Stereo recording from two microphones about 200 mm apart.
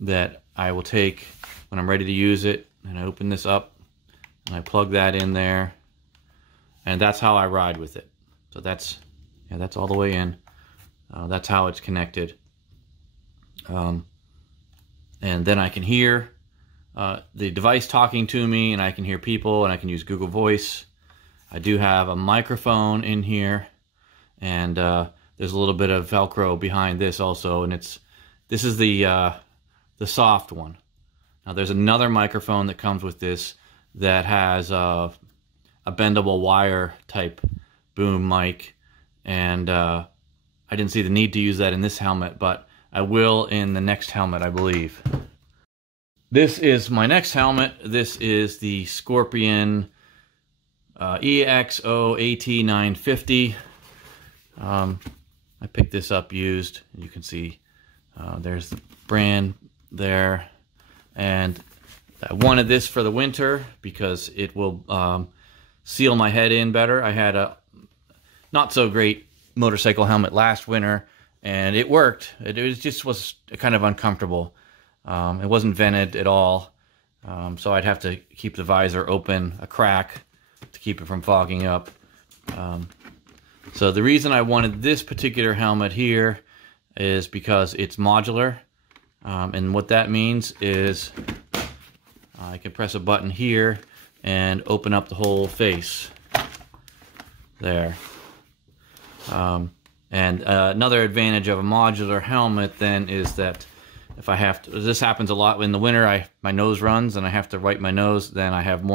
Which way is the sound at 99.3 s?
40° right (ahead or behind).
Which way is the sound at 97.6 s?
35° right (ahead or behind).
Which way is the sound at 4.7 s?
35° right (ahead or behind).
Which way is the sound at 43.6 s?
40° right (ahead or behind).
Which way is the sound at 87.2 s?
40° right (ahead or behind).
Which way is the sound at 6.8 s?
35° right (ahead or behind).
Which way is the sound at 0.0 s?
40° right (ahead or behind).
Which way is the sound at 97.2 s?
15° right (ahead or behind).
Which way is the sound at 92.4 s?
40° right (ahead or behind).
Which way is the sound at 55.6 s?
35° right (ahead or behind).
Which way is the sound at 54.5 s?
45° right (ahead or behind).